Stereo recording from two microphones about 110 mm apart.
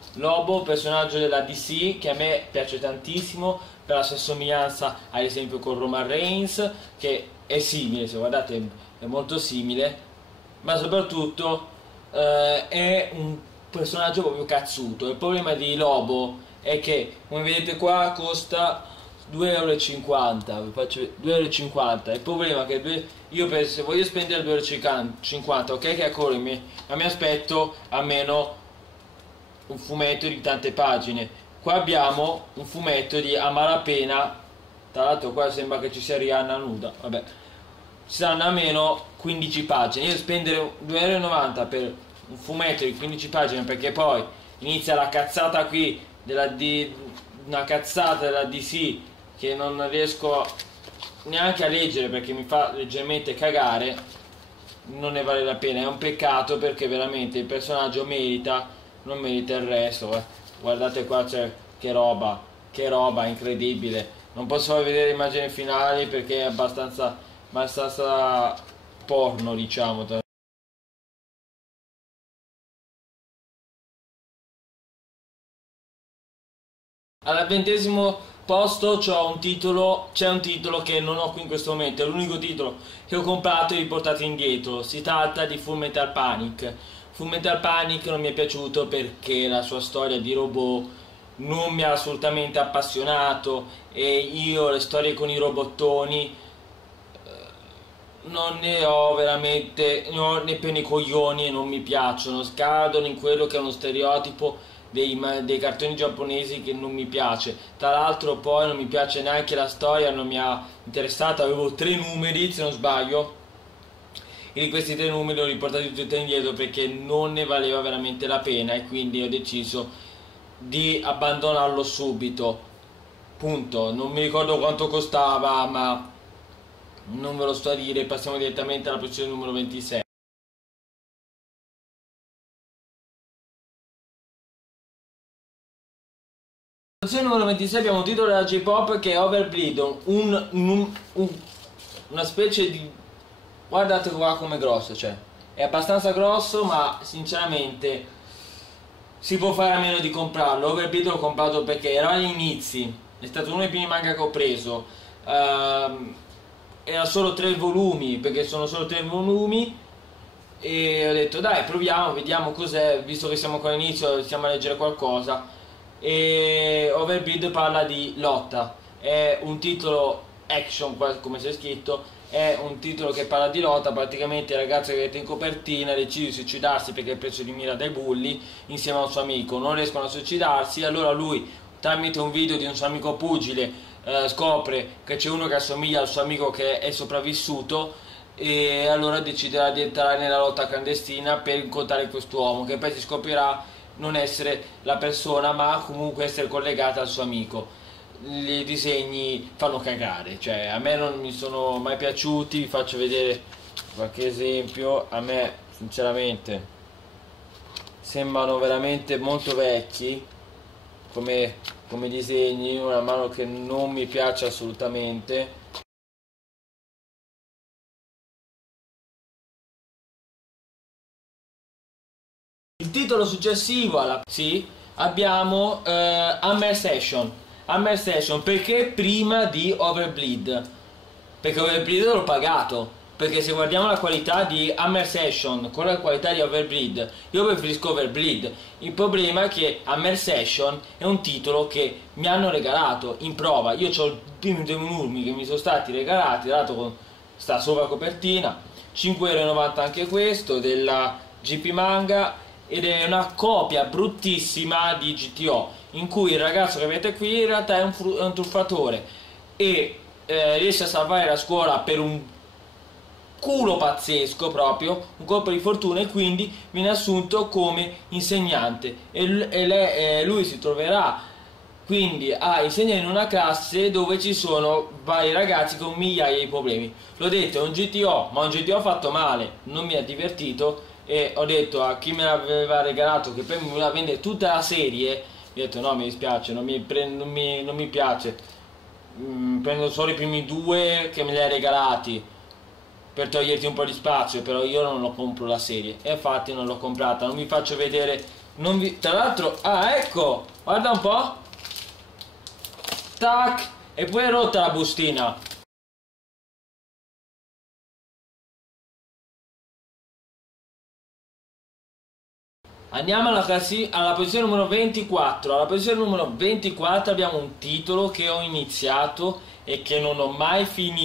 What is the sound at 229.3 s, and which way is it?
A man's voice, 50° left (ahead or behind).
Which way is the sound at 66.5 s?
5° left (ahead or behind).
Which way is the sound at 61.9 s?
5° left (ahead or behind).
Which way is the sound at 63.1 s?
50° left (ahead or behind).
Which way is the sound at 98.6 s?
55° left (ahead or behind).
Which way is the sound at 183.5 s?
55° left (ahead or behind).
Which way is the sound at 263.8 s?
50° left (ahead or behind).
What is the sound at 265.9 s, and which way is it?
Speech, 50° left (ahead or behind).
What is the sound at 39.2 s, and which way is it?
A man's voice, 55° left (ahead or behind).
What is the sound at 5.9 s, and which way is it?
A man's voice, 50° left (ahead or behind).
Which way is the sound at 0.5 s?
55° left (ahead or behind).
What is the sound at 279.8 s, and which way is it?
A man's voice, 55° left (ahead or behind).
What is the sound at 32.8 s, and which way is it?
A man's voice, 50° left (ahead or behind).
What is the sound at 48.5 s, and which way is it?
A man's voice, 60° left (ahead or behind).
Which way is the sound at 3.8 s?
55° left (ahead or behind).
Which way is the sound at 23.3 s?
55° left (ahead or behind).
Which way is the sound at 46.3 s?
60° left (ahead or behind).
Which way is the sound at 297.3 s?
50° left (ahead or behind).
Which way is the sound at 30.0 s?
50° left (ahead or behind).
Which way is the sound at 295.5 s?
50° left (ahead or behind).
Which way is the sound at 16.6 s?
50° left (ahead or behind).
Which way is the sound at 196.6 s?
50° left (ahead or behind).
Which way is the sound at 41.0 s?
Centre (ahead or behind).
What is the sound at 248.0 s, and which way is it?
A man's voice, 55° left (ahead or behind).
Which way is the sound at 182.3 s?
55° left (ahead or behind).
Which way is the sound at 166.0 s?
55° left (ahead or behind).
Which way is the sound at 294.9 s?
5° right (ahead or behind).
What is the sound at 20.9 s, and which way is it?
Speech, 55° left (ahead or behind).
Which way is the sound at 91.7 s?
55° left (ahead or behind).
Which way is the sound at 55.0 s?
55° left (ahead or behind).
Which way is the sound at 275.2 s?
50° left (ahead or behind).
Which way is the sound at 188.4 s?
55° left (ahead or behind).